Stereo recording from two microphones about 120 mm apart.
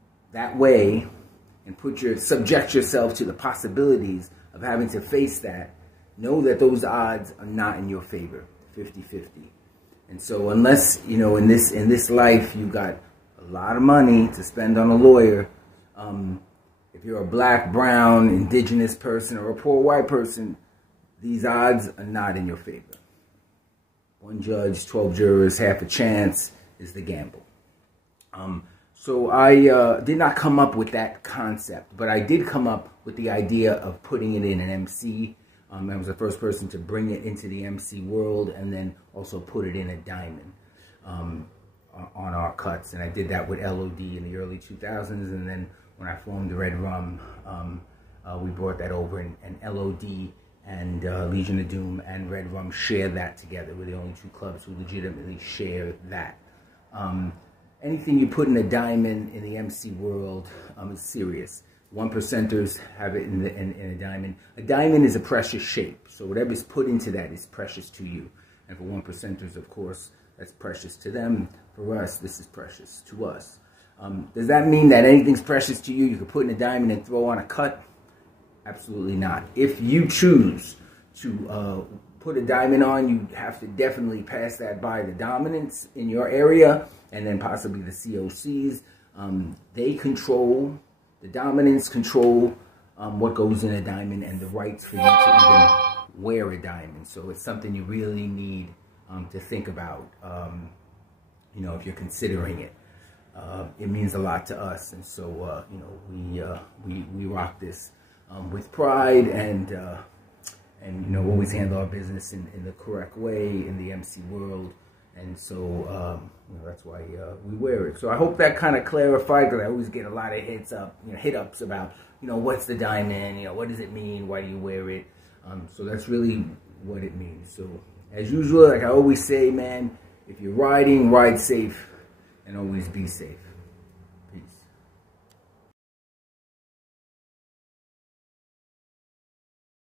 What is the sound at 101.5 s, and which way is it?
Speech, 25° left (ahead or behind).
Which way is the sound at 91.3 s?
25° left (ahead or behind).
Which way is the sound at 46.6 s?
20° left (ahead or behind).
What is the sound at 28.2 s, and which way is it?
Speech, 20° left (ahead or behind).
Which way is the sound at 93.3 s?
25° left (ahead or behind).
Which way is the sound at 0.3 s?
20° left (ahead or behind).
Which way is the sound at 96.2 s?
20° left (ahead or behind).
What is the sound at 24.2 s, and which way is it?
Speech, 25° left (ahead or behind).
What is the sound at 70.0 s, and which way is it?
Speech, 20° left (ahead or behind).